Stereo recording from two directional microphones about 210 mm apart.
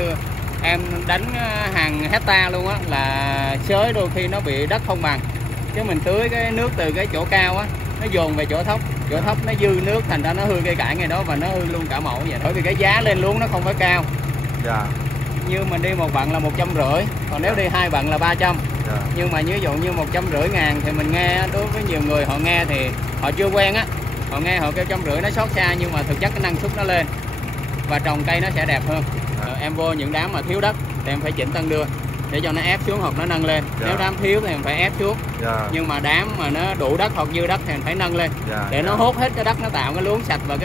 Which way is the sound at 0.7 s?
5° left (ahead or behind).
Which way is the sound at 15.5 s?
5° left (ahead or behind).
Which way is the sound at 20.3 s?
Centre (ahead or behind).